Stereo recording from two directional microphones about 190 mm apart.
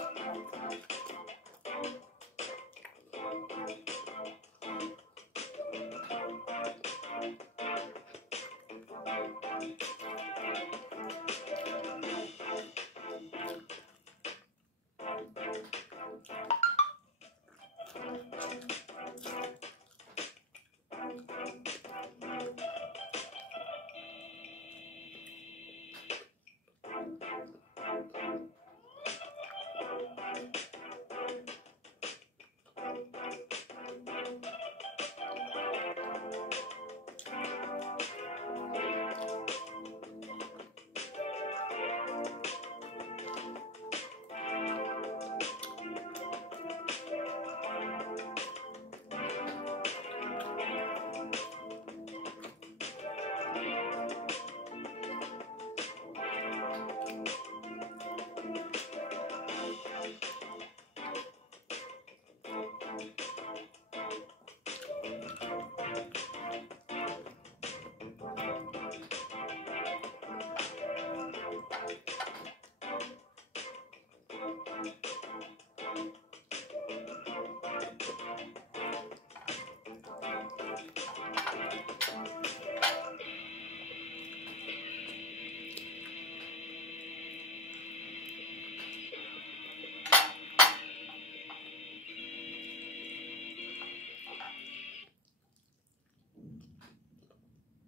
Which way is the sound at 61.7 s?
35° left (ahead or behind).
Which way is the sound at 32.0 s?
35° left (ahead or behind).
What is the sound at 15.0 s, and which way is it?
Music, 35° left (ahead or behind).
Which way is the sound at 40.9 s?
35° left (ahead or behind).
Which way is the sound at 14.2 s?
35° left (ahead or behind).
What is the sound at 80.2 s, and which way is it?
Organ, 35° left (ahead or behind).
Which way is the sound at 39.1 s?
35° left (ahead or behind).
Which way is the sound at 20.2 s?
35° left (ahead or behind).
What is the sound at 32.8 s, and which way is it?
Music, 35° left (ahead or behind).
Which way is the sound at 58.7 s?
35° left (ahead or behind).